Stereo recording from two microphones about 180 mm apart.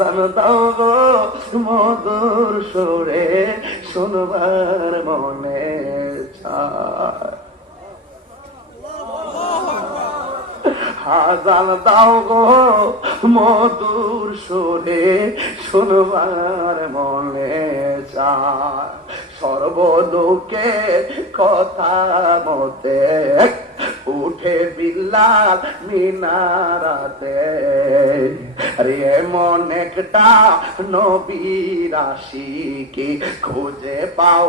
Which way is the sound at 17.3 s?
30° right (ahead or behind).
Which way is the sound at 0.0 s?
35° right (ahead or behind).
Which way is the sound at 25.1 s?
35° right (ahead or behind).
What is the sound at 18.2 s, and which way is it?
Music, 35° right (ahead or behind).